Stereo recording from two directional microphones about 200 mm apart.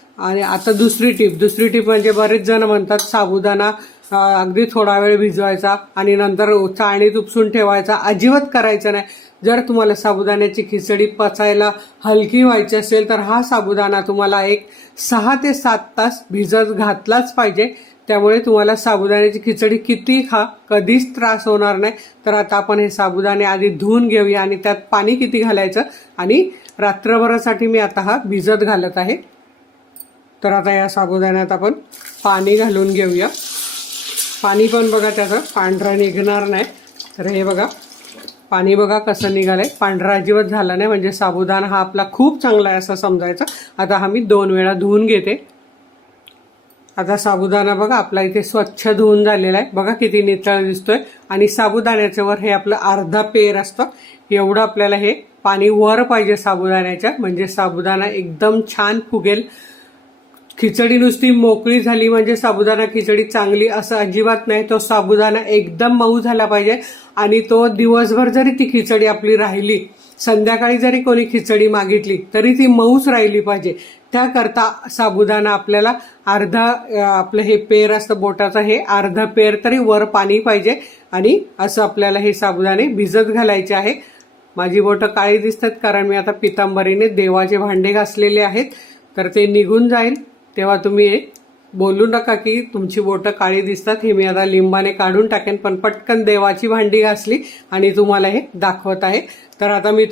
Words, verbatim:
आणि आता दुसरी टीप दुसरी टीप म्हणजे बरेच जण म्हणतात साबुदाणा अगदी थोडा वेळ भिजवायचा आणि नंतर चाळणीत उपसून ठेवायचा. अजिबात करायचं नाही. जर तुम्हाला साबुदाण्याची खिचडी पचायला हलकी व्हायची असेल तर हा साबुदाणा तुम्हाला एक सहा ते सात तास भिजत घातलाच पाहिजे. त्यामुळे तुम्हाला साबुदाण्याची खिचडी किती खा कधीच त्रास होणार नाही. तर आता आपण हे साबुदाणे आधी धुवून घेऊया आणि त्यात पाणी किती घालायचं आणि रात्रभरासाठी मी आता हा भिजत घालत आहे. तर आता या साबुदाण्यात आपण पाणी घालून घेऊया. पाणी पण बघा त्याचं पांढरा निघणार नाही. तर हे बघा पाणी बघा कसं निघालंय. पांढरा अजिबात झाला नाही म्हणजे साबुदाणा हा आपला खूप चांगला आहे असं समजायचं. आता हा मी दोन वेळा धुवून घेते. आता साबुदाणा बघा आपला इथे स्वच्छ धुवून झालेला आहे. बघा किती नितळ दिसतोय. आणि साबुदाण्याच्या वर हे आपलं अर्धा पेर असतं. एवढं आपल्याला हे पाणी वर पाहिजे साबुदाण्याच्या म्हणजे साबुदाणा एकदम छान फुगेल. खिचडी नुसती मोकळी झाली म्हणजे साबुदाणा खिचडी चांगली असं अजिबात नाही. तो साबुदाणा एकदम मऊ झाला पाहिजे आणि तो दिवसभर जरी ती खिचडी आपली राहिली संध्याकाळी जरी कोणी खिचडी मागितली तरी ती मऊच राहिली पाहिजे. त्याकरता साबुदाणा आपल्याला अर्धा आपलं हे पेर असतं बोटाचं हे अर्धा पेर तरी वर पाणी पाहिजे आणि असं आपल्याला हे साबुदाणे भिजत घालायचे आहे. माझी बोटं काळी दिसतात कारण मी आता पितांबरीने देवाचे भांडे घासलेले आहेत. तर ते निघून जाईल तेव्हा तुम्ही बोलू नका की तुमची बोटं काळी दिसतात. हे मी आता लिंबाने काढून टाकेन पण पटकन देवाची भांडी घासली आणि तुम्हाला हे दाखवत आहे. तर आता मी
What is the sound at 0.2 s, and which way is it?
Speech, 25° left (ahead or behind).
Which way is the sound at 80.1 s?
15° left (ahead or behind).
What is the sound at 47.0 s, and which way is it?
Speech, 20° left (ahead or behind).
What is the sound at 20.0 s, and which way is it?
Speech, 15° left (ahead or behind).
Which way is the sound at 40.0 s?
15° left (ahead or behind).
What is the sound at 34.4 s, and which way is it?
Speech, 30° left (ahead or behind).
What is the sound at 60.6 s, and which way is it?
A woman's voice, 15° left (ahead or behind).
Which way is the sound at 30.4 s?
30° left (ahead or behind).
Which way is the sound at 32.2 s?
20° left (ahead or behind).